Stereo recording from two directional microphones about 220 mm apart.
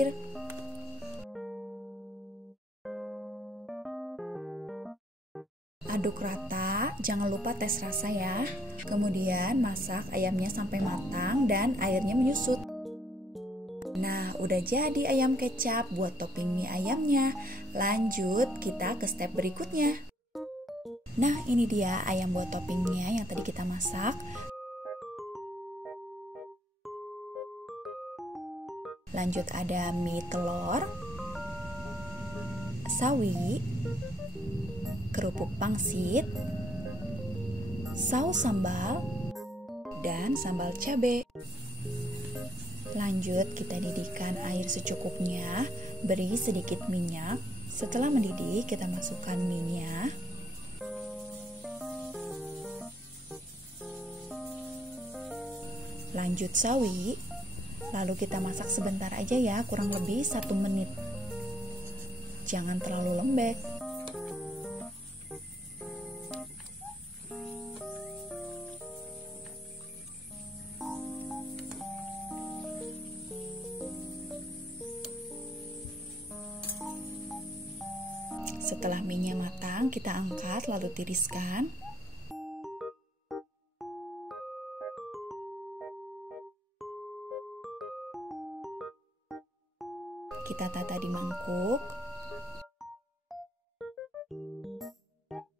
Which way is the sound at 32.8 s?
35° right (ahead or behind).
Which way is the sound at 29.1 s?
35° right (ahead or behind).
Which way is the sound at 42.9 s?
35° right (ahead or behind).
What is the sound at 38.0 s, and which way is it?
Speech, 35° right (ahead or behind).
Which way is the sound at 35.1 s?
35° right (ahead or behind).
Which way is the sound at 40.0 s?
40° right (ahead or behind).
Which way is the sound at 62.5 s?
35° right (ahead or behind).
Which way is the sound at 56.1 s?
35° right (ahead or behind).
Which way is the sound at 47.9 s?
35° right (ahead or behind).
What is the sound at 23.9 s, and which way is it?
Speech, 35° right (ahead or behind).